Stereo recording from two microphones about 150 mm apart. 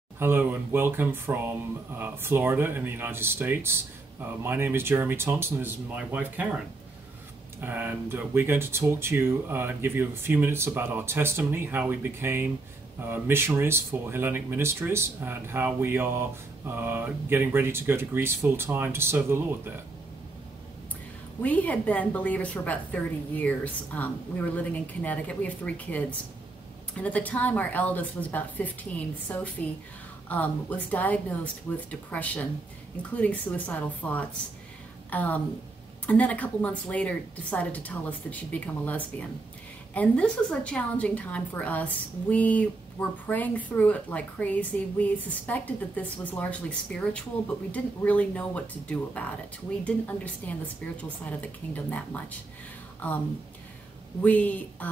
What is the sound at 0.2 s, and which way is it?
Speech, 15° right (ahead or behind).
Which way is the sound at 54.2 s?
10° left (ahead or behind).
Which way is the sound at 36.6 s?
10° left (ahead or behind).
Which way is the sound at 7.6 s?
15° right (ahead or behind).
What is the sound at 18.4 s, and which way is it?
Speech, 15° right (ahead or behind).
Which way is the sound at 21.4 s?
10° left (ahead or behind).